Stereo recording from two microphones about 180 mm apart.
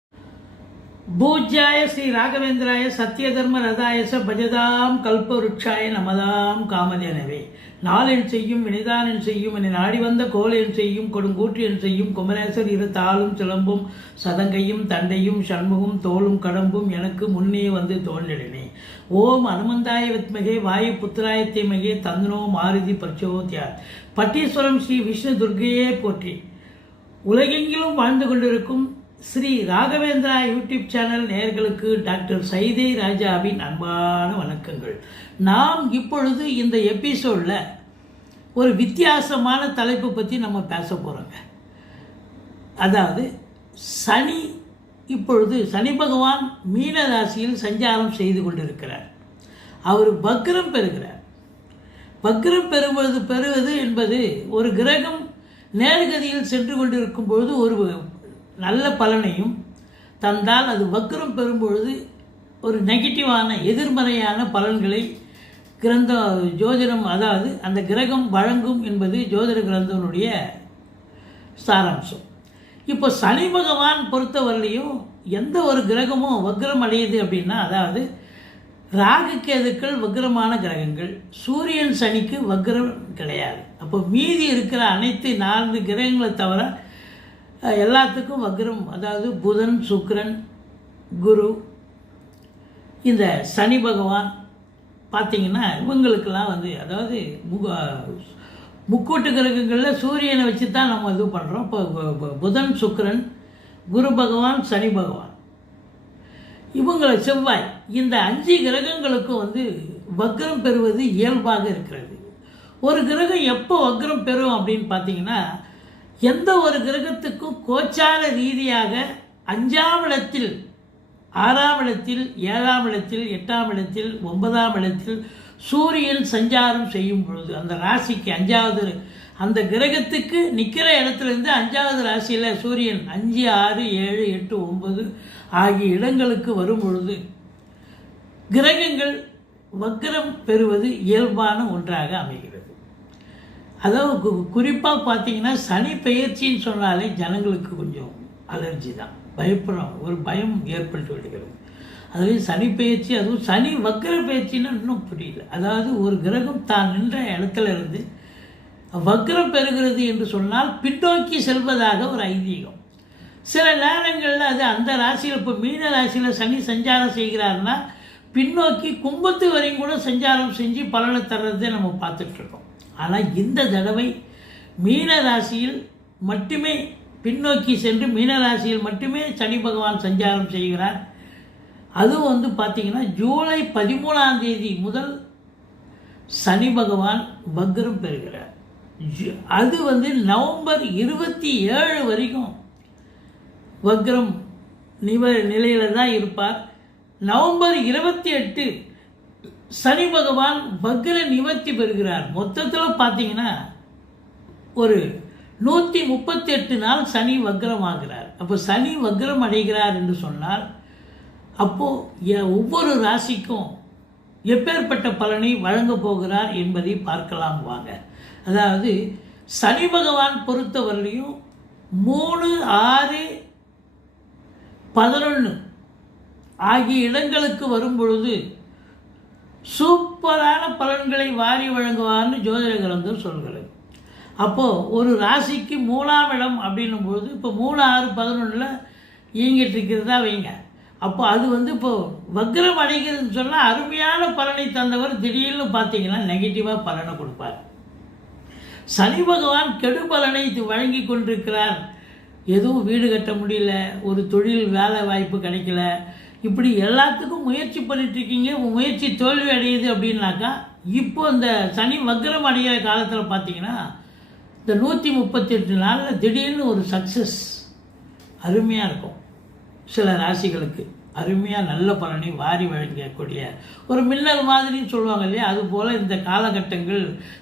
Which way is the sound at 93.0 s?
5° left (ahead or behind).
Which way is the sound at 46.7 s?
Centre (ahead or behind).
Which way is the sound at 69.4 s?
5° left (ahead or behind).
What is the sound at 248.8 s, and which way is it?
A woman's voice, 5° left (ahead or behind).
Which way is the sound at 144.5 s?
5° left (ahead or behind).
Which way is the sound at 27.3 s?
5° left (ahead or behind).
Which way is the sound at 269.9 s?
5° left (ahead or behind).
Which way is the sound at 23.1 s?
5° left (ahead or behind).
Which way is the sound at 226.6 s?
5° left (ahead or behind).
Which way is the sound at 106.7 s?
5° left (ahead or behind).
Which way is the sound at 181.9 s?
5° left (ahead or behind).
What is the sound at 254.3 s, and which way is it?
Speech, 5° left (ahead or behind).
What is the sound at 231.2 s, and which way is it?
A woman's voice, 10° left (ahead or behind).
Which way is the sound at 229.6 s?
Centre (ahead or behind).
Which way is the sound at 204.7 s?
5° left (ahead or behind).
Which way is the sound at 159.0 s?
5° left (ahead or behind).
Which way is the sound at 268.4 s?
5° left (ahead or behind).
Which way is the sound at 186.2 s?
5° left (ahead or behind).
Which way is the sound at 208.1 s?
5° left (ahead or behind).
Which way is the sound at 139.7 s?
5° left (ahead or behind).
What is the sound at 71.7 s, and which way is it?
A woman's voice, 5° left (ahead or behind).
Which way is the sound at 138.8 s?
5° left (ahead or behind).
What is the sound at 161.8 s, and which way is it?
A woman's voice, centre (ahead or behind).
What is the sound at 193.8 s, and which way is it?
A woman's voice, 5° left (ahead or behind).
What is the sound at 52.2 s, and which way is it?
Speech, centre (ahead or behind).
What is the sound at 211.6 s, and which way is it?
Speech, 5° left (ahead or behind).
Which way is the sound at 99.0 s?
5° left (ahead or behind).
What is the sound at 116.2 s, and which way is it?
Speech, 5° left (ahead or behind).